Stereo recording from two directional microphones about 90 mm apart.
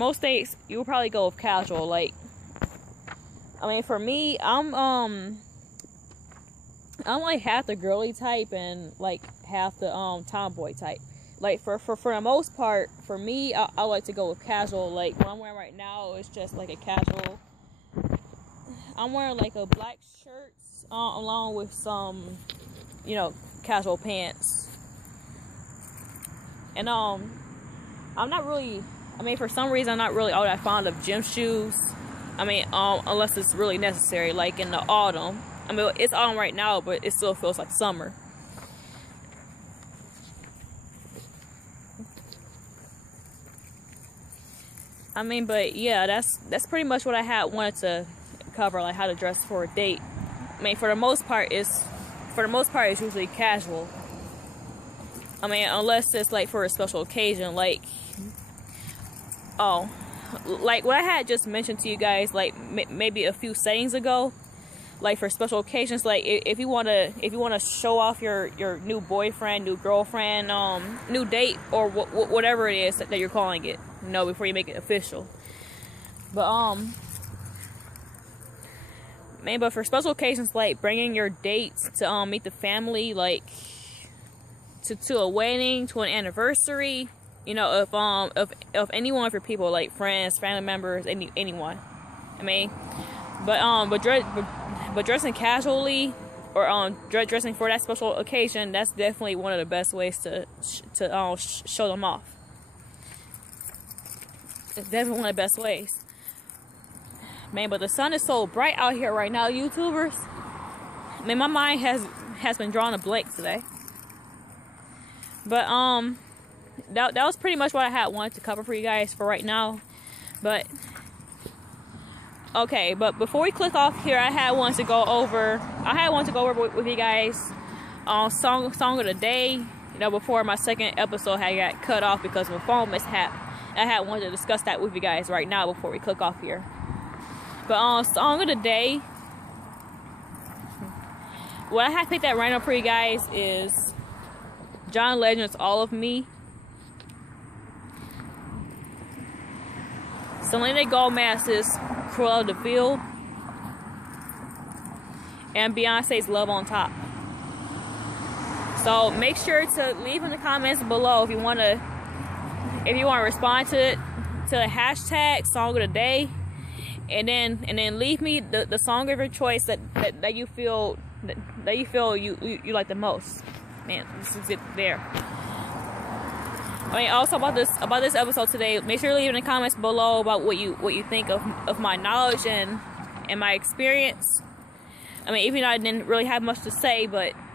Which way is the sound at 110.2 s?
15° right (ahead or behind).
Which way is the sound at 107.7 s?
5° right (ahead or behind).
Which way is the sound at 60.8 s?
20° right (ahead or behind).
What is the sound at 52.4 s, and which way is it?
Speech, 20° right (ahead or behind).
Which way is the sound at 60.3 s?
5° left (ahead or behind).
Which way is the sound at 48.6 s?
15° left (ahead or behind).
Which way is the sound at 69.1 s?
15° right (ahead or behind).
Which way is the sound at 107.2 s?
15° left (ahead or behind).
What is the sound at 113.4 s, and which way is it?
Speech, 20° right (ahead or behind).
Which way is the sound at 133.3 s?
20° left (ahead or behind).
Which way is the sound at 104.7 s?
10° right (ahead or behind).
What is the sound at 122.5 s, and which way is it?
Speech, 5° right (ahead or behind).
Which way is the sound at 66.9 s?
15° right (ahead or behind).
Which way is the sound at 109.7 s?
15° left (ahead or behind).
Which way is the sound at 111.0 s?
5° right (ahead or behind).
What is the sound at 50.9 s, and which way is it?
Speech, centre (ahead or behind).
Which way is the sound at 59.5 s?
15° left (ahead or behind).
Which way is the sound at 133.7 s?
Centre (ahead or behind).